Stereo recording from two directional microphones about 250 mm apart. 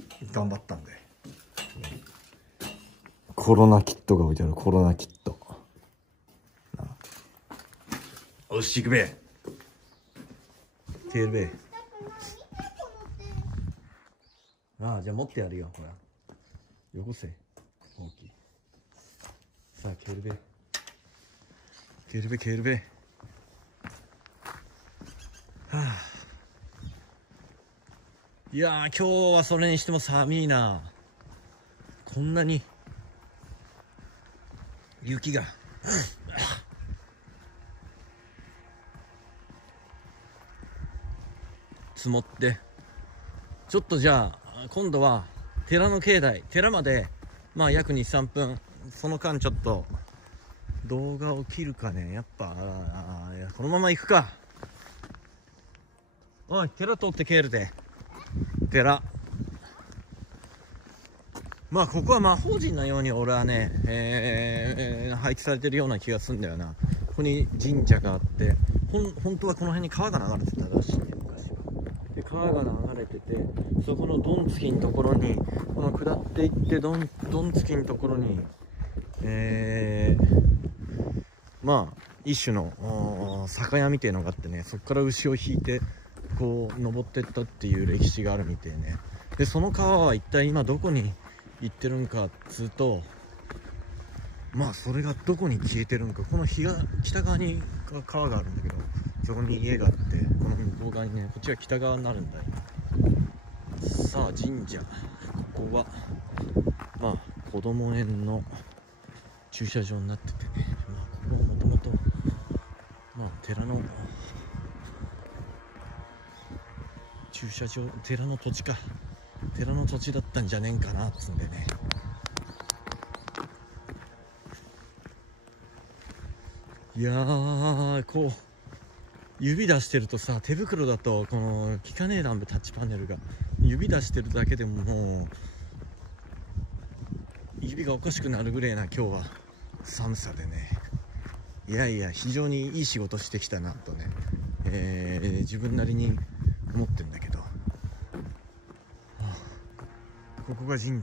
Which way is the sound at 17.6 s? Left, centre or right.
Right.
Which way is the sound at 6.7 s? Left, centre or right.
Centre.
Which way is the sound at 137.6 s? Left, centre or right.
Centre.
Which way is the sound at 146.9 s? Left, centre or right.
Centre.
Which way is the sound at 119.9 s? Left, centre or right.
Right.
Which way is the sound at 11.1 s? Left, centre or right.
Centre.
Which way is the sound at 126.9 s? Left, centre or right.
Centre.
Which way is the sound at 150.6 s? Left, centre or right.
Centre.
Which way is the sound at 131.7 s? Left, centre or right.
Right.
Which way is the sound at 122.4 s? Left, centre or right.
Centre.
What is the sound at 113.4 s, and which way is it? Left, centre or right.
Speech, right.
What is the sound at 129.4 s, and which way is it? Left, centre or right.
Speech, right.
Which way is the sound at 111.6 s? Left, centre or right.
Right.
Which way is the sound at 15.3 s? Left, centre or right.
Centre.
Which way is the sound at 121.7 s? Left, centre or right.
Centre.